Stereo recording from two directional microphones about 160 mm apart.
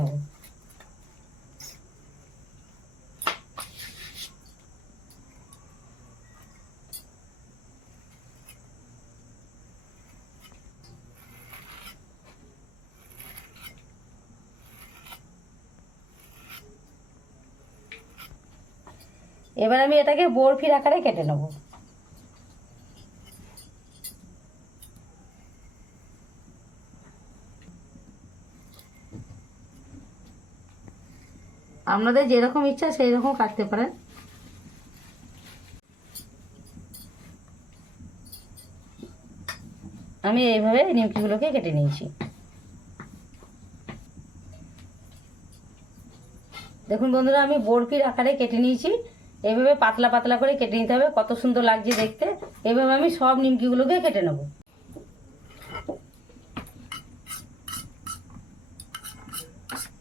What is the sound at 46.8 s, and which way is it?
A woman's voice, 25° right (ahead or behind).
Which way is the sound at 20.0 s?
10° right (ahead or behind).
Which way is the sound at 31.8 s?
10° right (ahead or behind).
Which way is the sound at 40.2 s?
30° right (ahead or behind).